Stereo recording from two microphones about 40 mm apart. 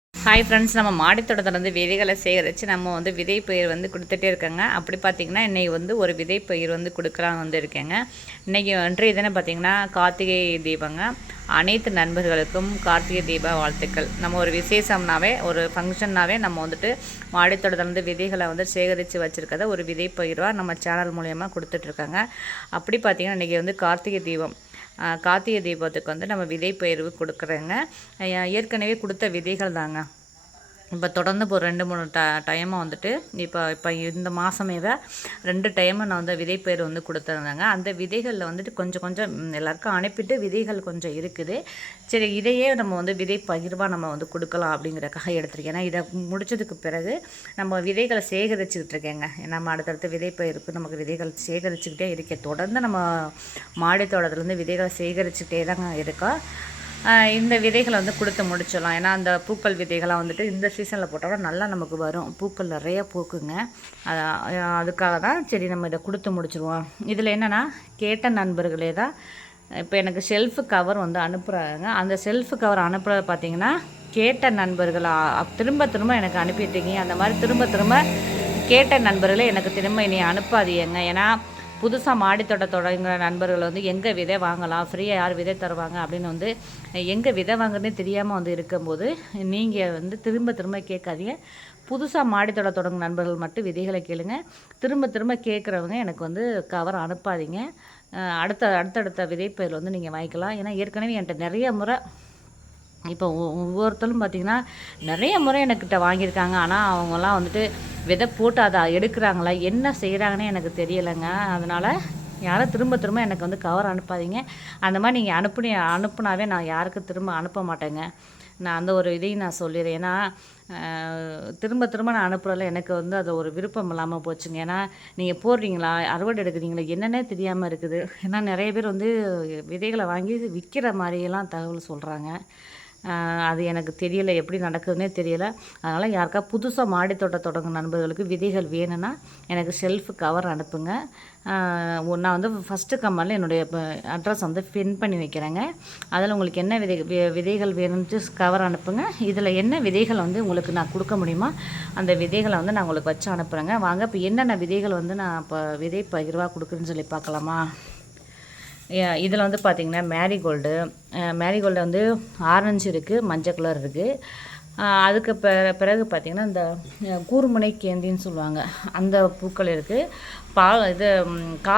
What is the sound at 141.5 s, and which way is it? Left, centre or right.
Speech, right.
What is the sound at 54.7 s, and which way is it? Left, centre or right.
Speech, left.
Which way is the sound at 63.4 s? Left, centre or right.
Left.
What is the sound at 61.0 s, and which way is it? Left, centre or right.
Speech, centre.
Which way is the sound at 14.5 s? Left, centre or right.
Left.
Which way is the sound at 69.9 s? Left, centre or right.
Right.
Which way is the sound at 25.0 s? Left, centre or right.
Left.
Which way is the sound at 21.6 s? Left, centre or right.
Left.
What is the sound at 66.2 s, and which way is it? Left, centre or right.
Speech, left.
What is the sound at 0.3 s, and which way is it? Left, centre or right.
A woman's voice, left.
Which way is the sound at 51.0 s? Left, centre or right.
Left.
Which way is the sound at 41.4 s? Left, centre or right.
Centre.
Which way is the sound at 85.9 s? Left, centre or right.
Centre.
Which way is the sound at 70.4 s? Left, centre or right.
Centre.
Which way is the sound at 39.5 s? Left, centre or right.
Left.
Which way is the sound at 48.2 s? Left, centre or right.
Left.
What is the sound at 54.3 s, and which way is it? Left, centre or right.
Speech, left.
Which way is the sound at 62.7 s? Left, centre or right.
Left.